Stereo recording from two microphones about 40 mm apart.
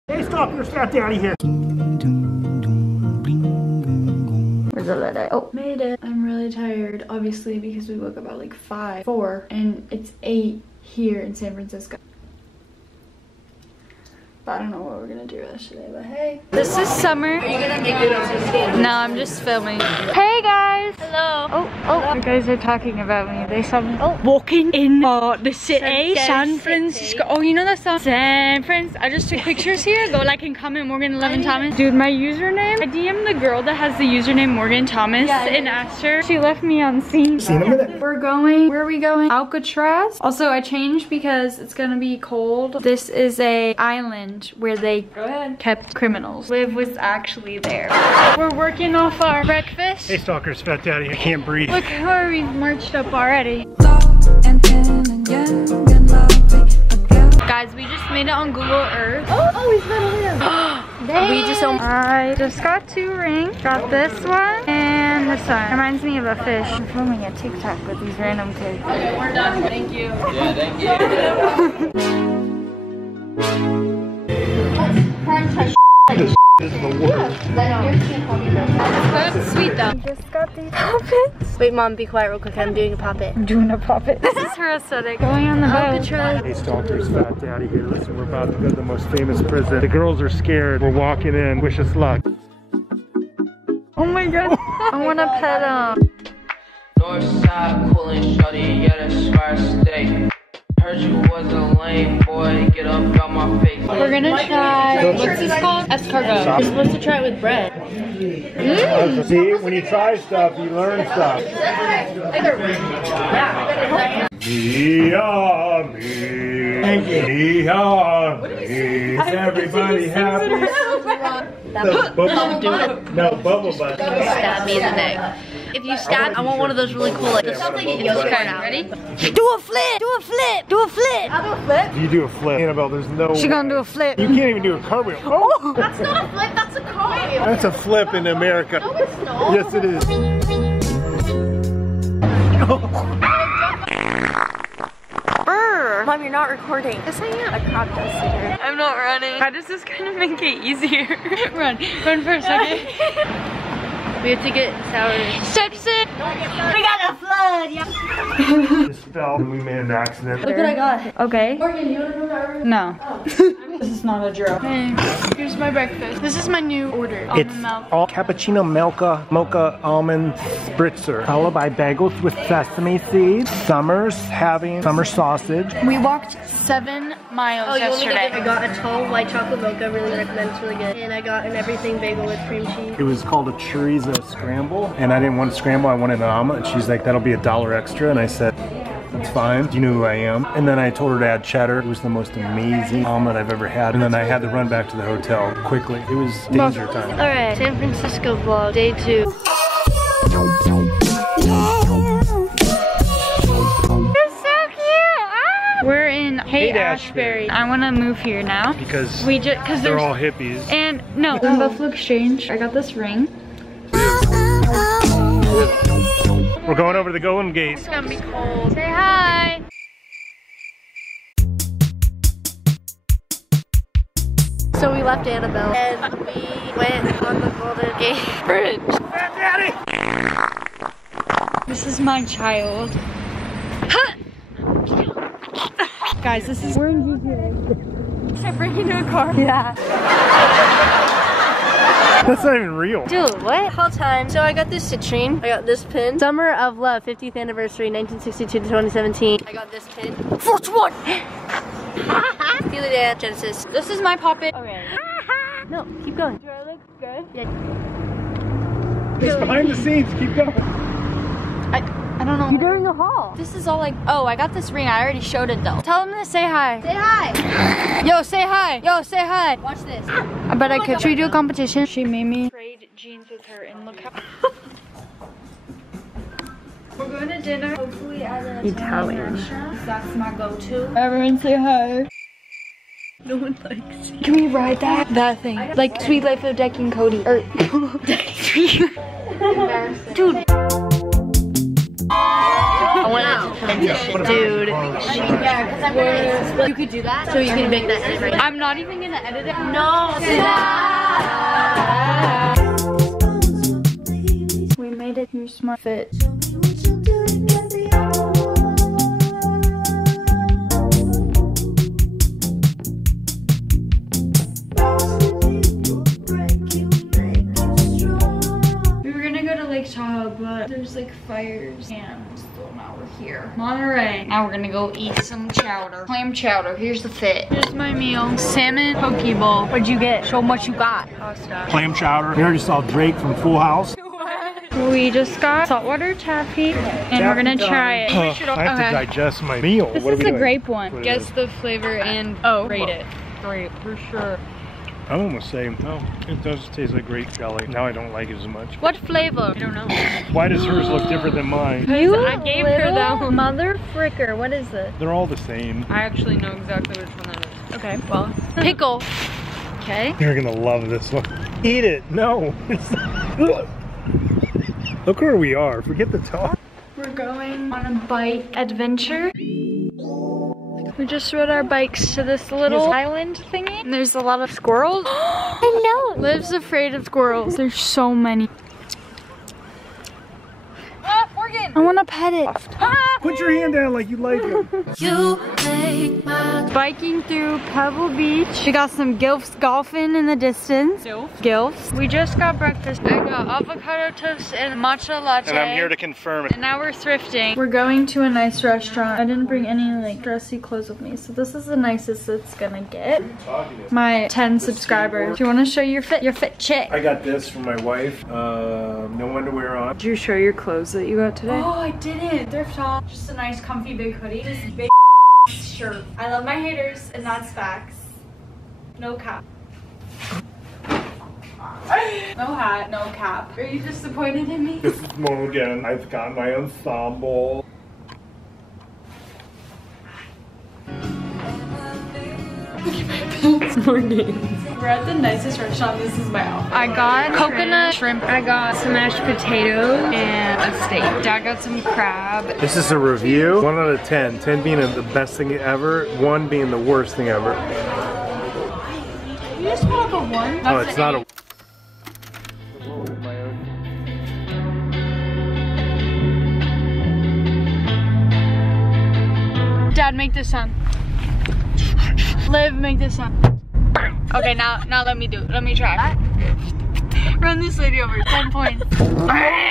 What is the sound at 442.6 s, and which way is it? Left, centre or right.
Speech, centre.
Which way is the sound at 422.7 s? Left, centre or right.
Centre.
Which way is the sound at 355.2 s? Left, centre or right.
Left.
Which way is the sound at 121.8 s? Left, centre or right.
Centre.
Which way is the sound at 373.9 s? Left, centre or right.
Right.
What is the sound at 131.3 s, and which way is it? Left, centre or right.
A man's voice, centre.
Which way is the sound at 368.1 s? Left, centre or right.
Centre.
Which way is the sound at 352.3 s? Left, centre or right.
Centre.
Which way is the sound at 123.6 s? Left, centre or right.
Centre.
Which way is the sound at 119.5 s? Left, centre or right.
Left.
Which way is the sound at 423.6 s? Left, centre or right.
Centre.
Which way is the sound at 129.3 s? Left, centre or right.
Centre.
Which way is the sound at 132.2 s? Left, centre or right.
Left.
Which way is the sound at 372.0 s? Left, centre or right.
Centre.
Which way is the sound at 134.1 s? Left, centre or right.
Left.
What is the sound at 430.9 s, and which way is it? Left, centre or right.
Music, centre.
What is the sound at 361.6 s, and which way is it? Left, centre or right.
Speech, left.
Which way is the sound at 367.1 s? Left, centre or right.
Centre.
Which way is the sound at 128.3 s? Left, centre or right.
Centre.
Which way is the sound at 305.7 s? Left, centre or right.
Left.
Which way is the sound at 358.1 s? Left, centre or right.
Centre.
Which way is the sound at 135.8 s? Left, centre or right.
Right.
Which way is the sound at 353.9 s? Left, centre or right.
Centre.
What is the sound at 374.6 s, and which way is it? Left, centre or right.
A child's voice, centre.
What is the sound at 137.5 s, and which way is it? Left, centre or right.
Speech, left.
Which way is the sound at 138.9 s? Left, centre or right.
Right.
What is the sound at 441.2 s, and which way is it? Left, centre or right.
A woman's voice, centre.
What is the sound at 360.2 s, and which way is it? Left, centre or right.
Speech, centre.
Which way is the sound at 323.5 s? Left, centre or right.
Centre.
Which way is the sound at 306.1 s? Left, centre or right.
Centre.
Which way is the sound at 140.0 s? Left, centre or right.
Centre.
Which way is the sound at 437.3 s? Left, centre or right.
Centre.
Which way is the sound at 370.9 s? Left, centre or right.
Centre.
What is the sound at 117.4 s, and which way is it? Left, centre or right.
A man's voice, centre.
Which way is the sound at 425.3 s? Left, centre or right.
Centre.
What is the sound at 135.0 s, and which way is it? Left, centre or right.
Speech, left.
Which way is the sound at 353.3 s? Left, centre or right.
Centre.